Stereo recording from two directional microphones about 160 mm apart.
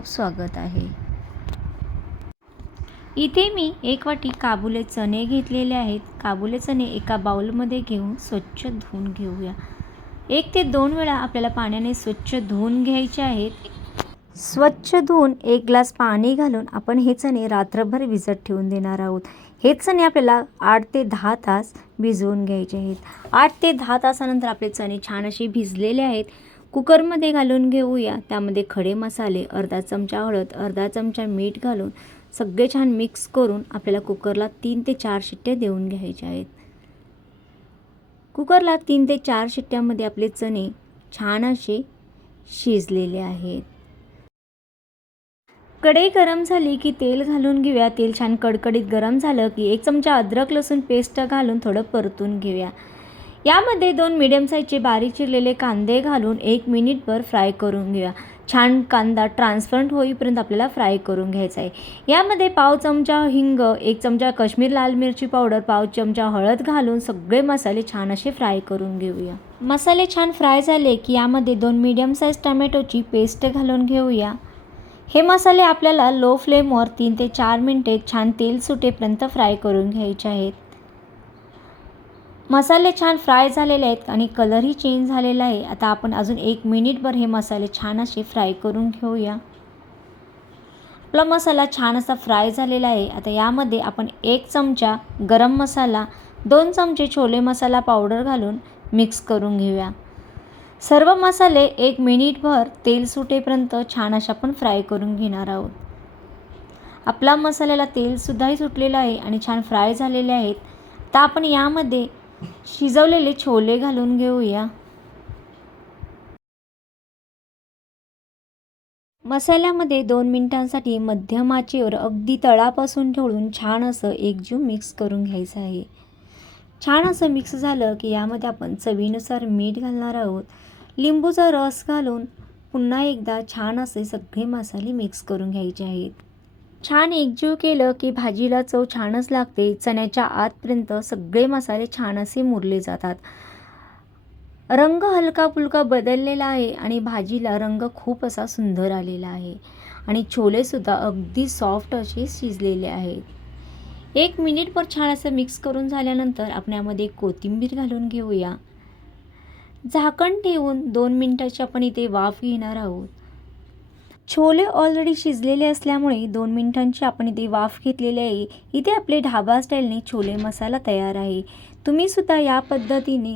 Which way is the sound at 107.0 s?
15° left (ahead or behind).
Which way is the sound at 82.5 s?
15° left (ahead or behind).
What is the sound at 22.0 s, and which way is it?
A woman's voice, 15° left (ahead or behind).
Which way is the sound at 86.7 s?
15° left (ahead or behind).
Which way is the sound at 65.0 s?
10° left (ahead or behind).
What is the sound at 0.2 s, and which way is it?
A woman's voice, 15° left (ahead or behind).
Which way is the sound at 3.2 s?
5° left (ahead or behind).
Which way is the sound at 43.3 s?
15° left (ahead or behind).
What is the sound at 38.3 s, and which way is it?
A woman's voice, 15° left (ahead or behind).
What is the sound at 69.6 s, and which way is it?
A woman's voice, 25° left (ahead or behind).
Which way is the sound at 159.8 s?
25° left (ahead or behind).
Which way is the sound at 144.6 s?
15° left (ahead or behind).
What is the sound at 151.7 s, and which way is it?
A woman's voice, 20° left (ahead or behind).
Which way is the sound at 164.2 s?
20° left (ahead or behind).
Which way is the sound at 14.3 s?
20° left (ahead or behind).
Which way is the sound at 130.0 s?
15° left (ahead or behind).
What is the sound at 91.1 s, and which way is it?
A woman's voice, 20° left (ahead or behind).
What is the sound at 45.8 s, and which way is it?
A woman's voice, 15° left (ahead or behind).